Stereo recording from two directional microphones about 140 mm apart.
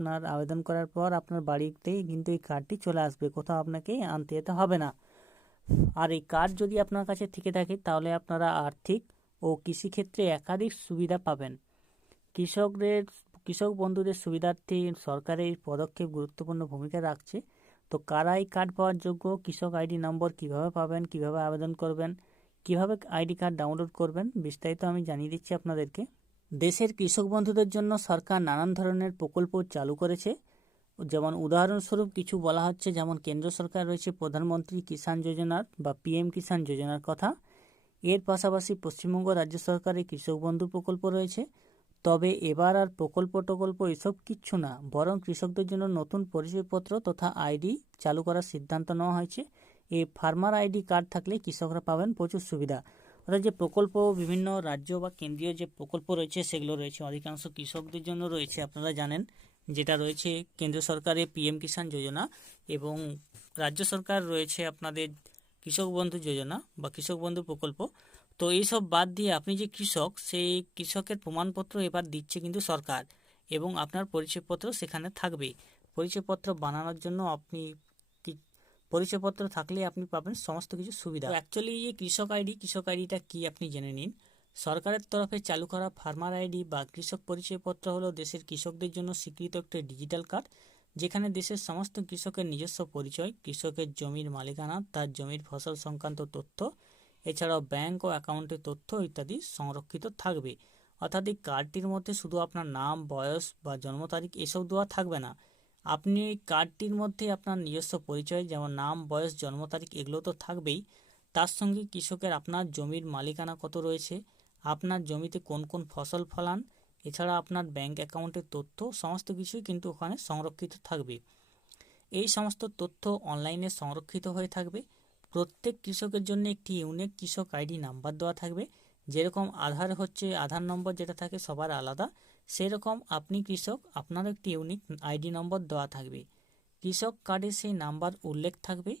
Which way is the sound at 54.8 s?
25° left (ahead or behind).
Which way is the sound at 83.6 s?
35° right (ahead or behind).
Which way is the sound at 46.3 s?
20° right (ahead or behind).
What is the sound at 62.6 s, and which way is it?
Speech, 5° right (ahead or behind).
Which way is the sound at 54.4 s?
5° left (ahead or behind).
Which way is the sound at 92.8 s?
30° right (ahead or behind).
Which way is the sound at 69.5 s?
5° right (ahead or behind).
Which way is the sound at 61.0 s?
15° right (ahead or behind).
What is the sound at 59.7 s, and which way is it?
Speech, 65° right (ahead or behind).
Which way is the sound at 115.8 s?
25° right (ahead or behind).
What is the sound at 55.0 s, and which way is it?
Speech, 5° left (ahead or behind).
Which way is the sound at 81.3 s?
30° right (ahead or behind).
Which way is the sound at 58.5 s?
25° right (ahead or behind).